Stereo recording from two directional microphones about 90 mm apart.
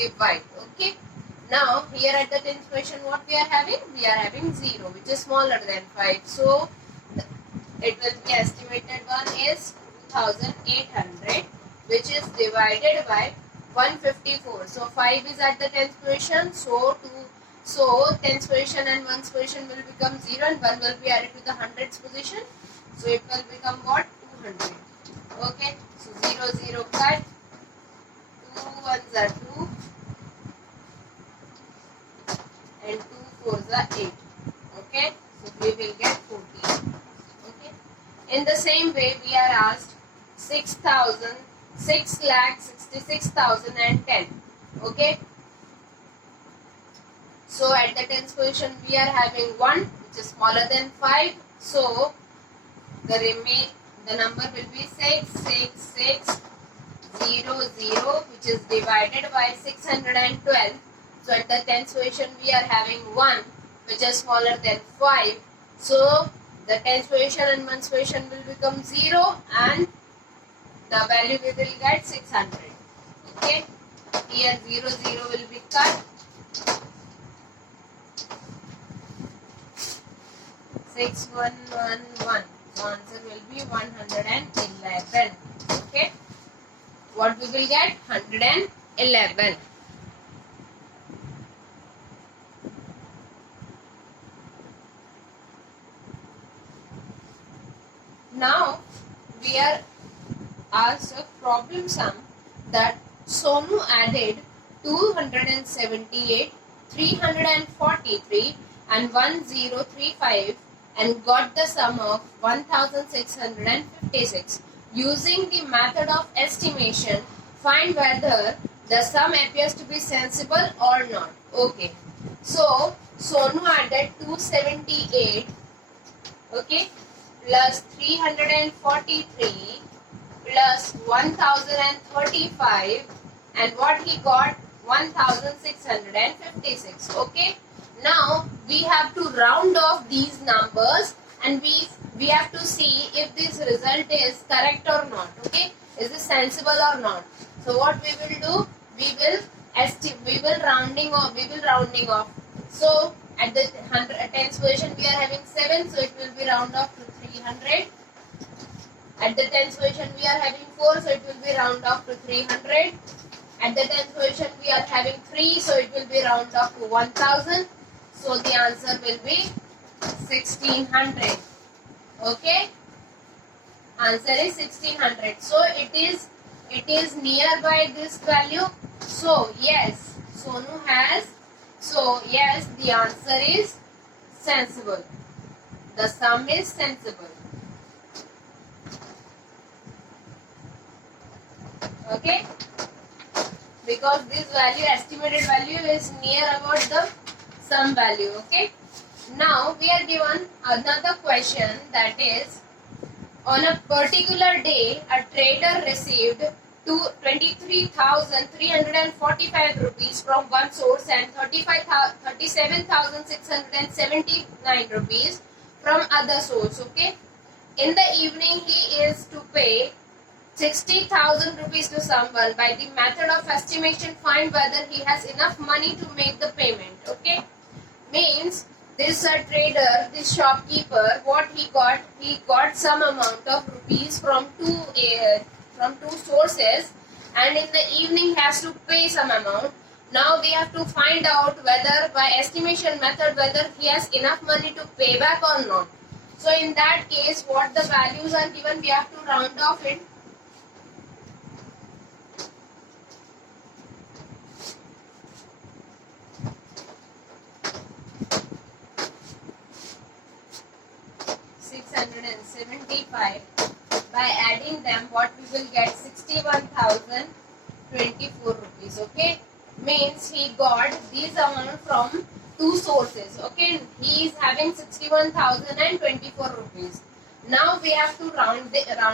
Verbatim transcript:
divide. Okay. Now here at the tens position, what we are having? We are having zero, which is smaller than five. So it will be estimated one is two thousand eight hundred, which is divided by one hundred fifty-four. So five is at the tenth position. So two, so tenth position and ones position will become zero, and one will be added to the hundreds position. So it will become what? two hundred. Okay. So zero zero cut. Two ones are two. And two fours are eight. Okay. So we will get fourteen. Okay. In the same way, we are asked six thousand, six lakh sixty-six thousand and ten. Okay. So at the tens position, we are having one, which is smaller than five. So the remain the number will be six six six zero zero, which is divided by six hundred twelve. So at the tens position, we are having one, which is smaller than five. So the tens position and ones position will become zero, and the value we will get six hundred. Okay. Here zero zero will be cut. six one one one. So answer will be one hundred eleven. Okay. What we will get? one hundred eleven. Now we are asked a problem sum that Sonu added two hundred seventy-eight, three hundred forty-three and one thousand thirty-five and got the sum of one thousand six hundred fifty-six. Using the method of estimation, find whether the sum appears to be sensible or not. Okay. So Sonu added two hundred seventy-eight, okay, plus three hundred forty-three plus one thousand thirty-five, and what he got? one thousand six hundred fifty-six. Okay. Now we have to round off these numbers, and we we have to see if this result is correct or not. Okay. Is this sensible or not? So what we will do? We will estimate. We will rounding off. We will rounding off. So at the tens position, we are having seven, so it will be round off to three hundred. At the tens position, we are having four, so it will be round off to three hundred. At the tenth position, we are having three, so it will be round off to one thousand. So the answer will be sixteen hundred. Okay. Answer is sixteen hundred. So it is it is nearby this value. So yes, Sonu has. So yes, the answer is sensible. The sum is sensible. Okay. Because this value, estimated value, is near about the sum value. Okay. Now we are given another question, that is, on a particular day a trader received twenty-three thousand three hundred forty-five rupees from one source and thirty-seven thousand six hundred seventy-nine rupees from other source. Okay. In the evening he is to pay sixty thousand rupees to someone. By the method of estimation, find whether he has enough money to make the payment. Okay. Means this uh, trader, this shopkeeper, what he got, he got some amount of rupees from two uh, from two sources, and in the evening has to pay some amount. Now we have to find out whether by estimation method whether he has enough money to pay back or not. So in that case, what the values are given, we have to round off it. six hundred seventy-five. By adding them, what we will get? sixty-one thousand twenty-four rupees. Okay. Means he got these amount from two sources. Okay. He is having sixty-one thousand twenty-four rupees. Now we have to round the round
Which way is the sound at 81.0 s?
30° left (ahead or behind).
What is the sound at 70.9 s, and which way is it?
A woman's voice, 35° left (ahead or behind).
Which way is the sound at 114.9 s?
35° left (ahead or behind).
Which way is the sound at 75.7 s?
30° left (ahead or behind).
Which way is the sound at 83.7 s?
30° left (ahead or behind).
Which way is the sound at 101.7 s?
35° left (ahead or behind).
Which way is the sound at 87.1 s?
35° left (ahead or behind).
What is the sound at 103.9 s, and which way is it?
A woman's voice, 30° left (ahead or behind).